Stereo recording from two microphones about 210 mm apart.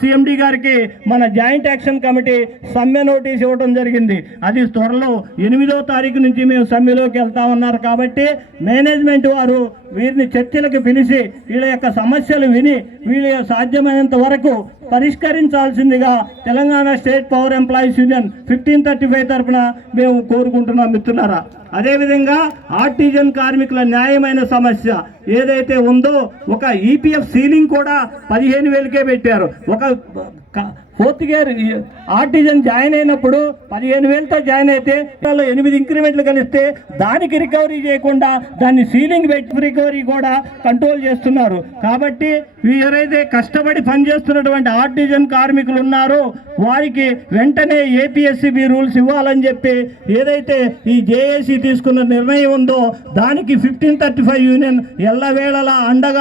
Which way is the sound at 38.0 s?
25° right (ahead or behind).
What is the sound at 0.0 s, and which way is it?
A man's voice, 50° right (ahead or behind).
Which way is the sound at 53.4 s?
70° right (ahead or behind).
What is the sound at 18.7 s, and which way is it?
A man's voice, 30° right (ahead or behind).